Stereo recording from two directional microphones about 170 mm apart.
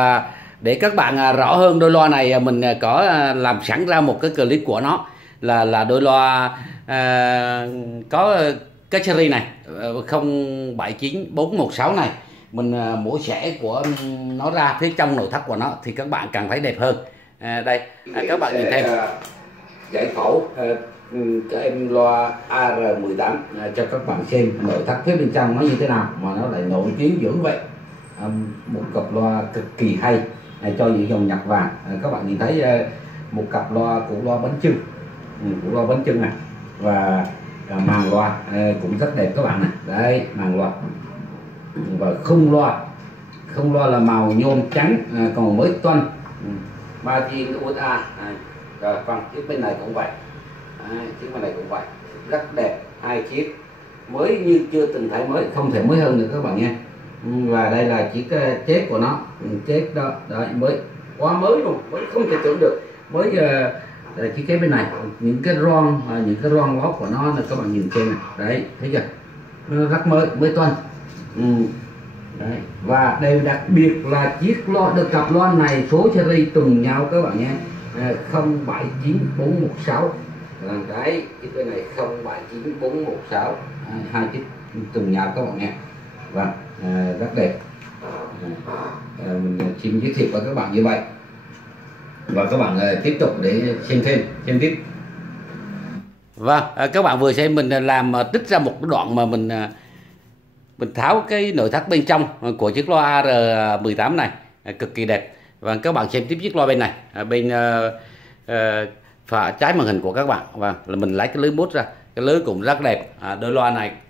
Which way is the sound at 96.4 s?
5° right (ahead or behind).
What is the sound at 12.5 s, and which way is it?
Speech, 15° left (ahead or behind).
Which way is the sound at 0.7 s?
10° right (ahead or behind).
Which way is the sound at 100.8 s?
Centre (ahead or behind).